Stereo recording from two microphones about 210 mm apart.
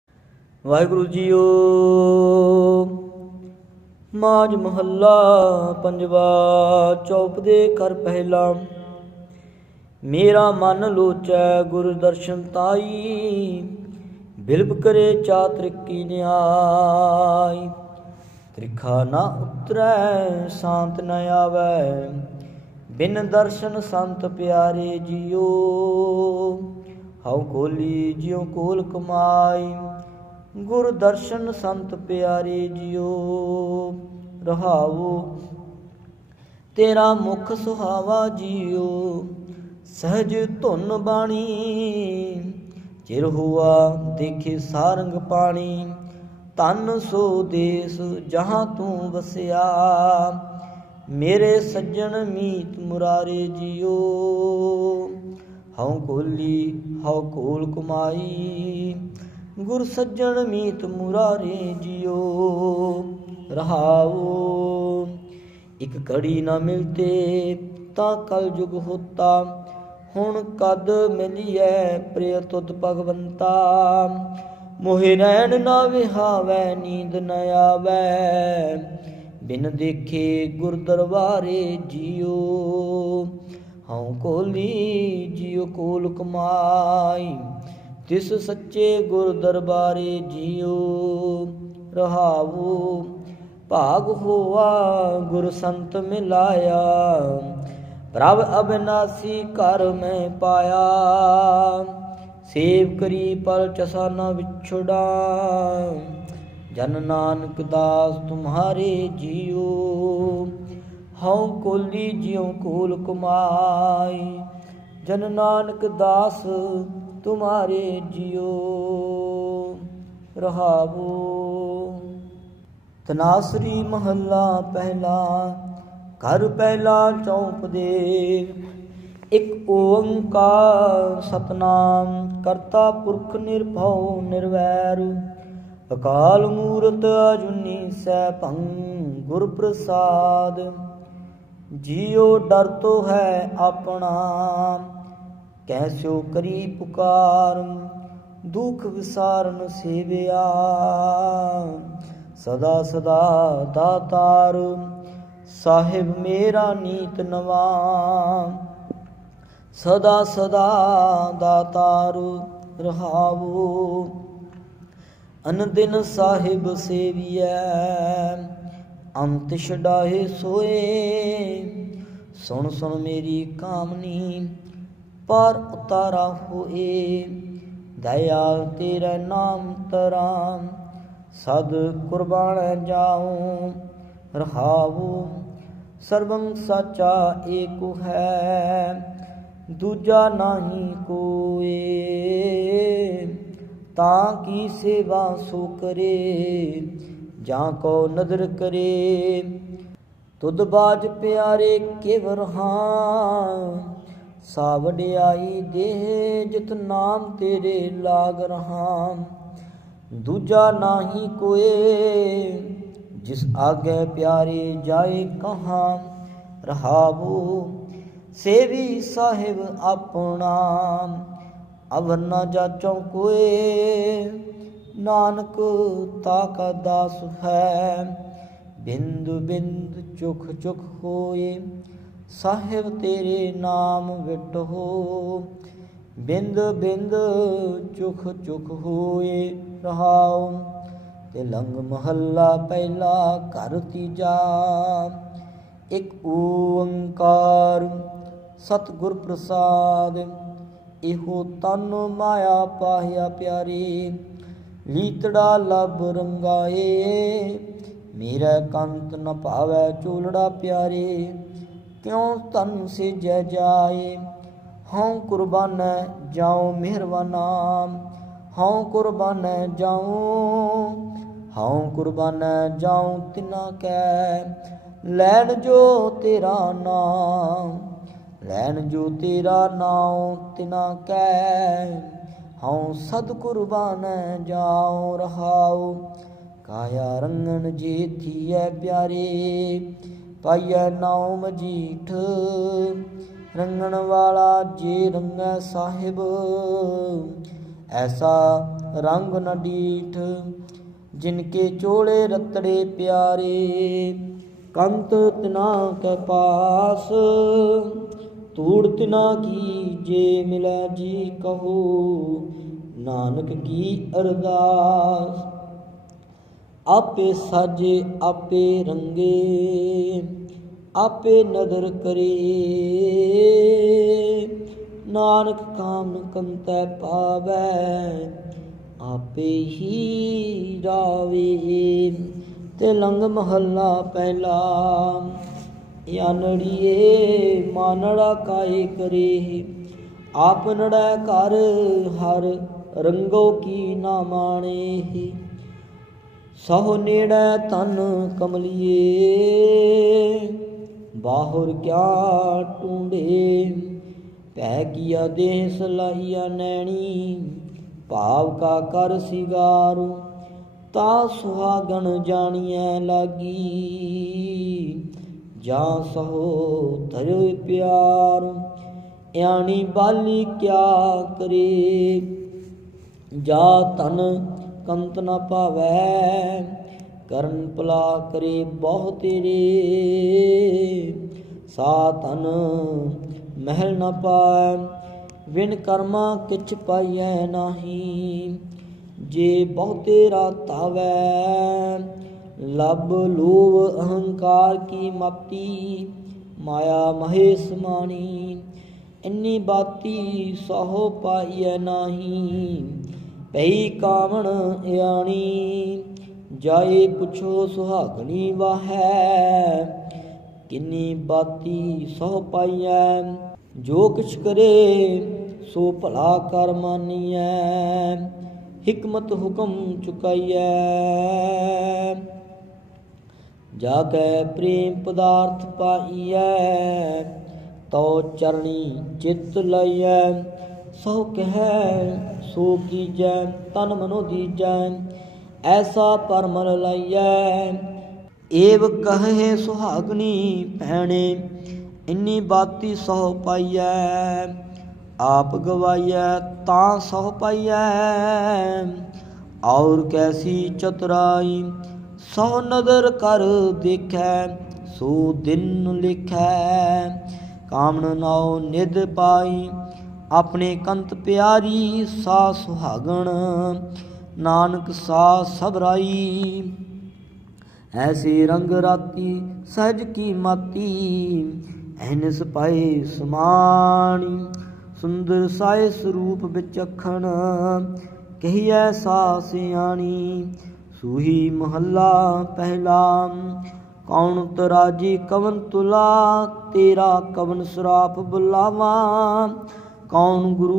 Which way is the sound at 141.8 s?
10° right (ahead or behind).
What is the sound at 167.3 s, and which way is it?
Music, 5° right (ahead or behind).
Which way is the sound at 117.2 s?
10° right (ahead or behind).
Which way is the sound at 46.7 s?
5° right (ahead or behind).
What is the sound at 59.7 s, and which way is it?
Mantra, 5° right (ahead or behind).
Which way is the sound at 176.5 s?
10° right (ahead or behind).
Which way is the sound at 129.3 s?
5° right (ahead or behind).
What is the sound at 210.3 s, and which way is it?
Mantra, 15° right (ahead or behind).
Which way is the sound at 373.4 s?
25° right (ahead or behind).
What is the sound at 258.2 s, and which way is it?
Mantra, 15° right (ahead or behind).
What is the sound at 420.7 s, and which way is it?
Music, 30° right (ahead or behind).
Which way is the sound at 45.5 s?
35° right (ahead or behind).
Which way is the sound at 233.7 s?
10° right (ahead or behind).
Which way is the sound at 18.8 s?
5° right (ahead or behind).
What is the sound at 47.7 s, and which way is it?
Mantra, 5° right (ahead or behind).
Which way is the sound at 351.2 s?
30° right (ahead or behind).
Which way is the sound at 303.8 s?
10° right (ahead or behind).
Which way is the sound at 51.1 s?
5° right (ahead or behind).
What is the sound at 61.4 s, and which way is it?
Mantra, 35° right (ahead or behind).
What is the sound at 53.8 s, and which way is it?
Mantra, 10° left (ahead or behind).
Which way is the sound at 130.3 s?
10° right (ahead or behind).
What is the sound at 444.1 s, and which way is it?
Mantra, 5° right (ahead or behind).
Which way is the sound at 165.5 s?
5° right (ahead or behind).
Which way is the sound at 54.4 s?
10° left (ahead or behind).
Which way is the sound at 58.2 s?
40° right (ahead or behind).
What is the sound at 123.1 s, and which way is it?
Mantra, 15° right (ahead or behind).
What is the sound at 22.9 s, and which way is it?
A man's voice, 5° right (ahead or behind).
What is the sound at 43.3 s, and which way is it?
Mantra, 5° right (ahead or behind).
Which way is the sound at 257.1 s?
15° right (ahead or behind).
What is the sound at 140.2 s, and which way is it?
Mantra, 10° right (ahead or behind).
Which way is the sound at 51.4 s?
10° left (ahead or behind).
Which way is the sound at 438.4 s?
5° right (ahead or behind).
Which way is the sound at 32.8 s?
5° right (ahead or behind).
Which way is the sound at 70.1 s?
Centre (ahead or behind).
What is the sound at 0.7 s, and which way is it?
Mantra, 5° right (ahead or behind).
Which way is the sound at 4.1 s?
5° right (ahead or behind).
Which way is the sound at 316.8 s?
25° right (ahead or behind).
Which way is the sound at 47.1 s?
15° left (ahead or behind).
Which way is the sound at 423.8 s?
25° right (ahead or behind).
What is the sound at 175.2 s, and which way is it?
Music, 5° right (ahead or behind).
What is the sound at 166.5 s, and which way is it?
Mantra, 15° left (ahead or behind).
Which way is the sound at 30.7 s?
5° right (ahead or behind).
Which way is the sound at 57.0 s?
10° left (ahead or behind).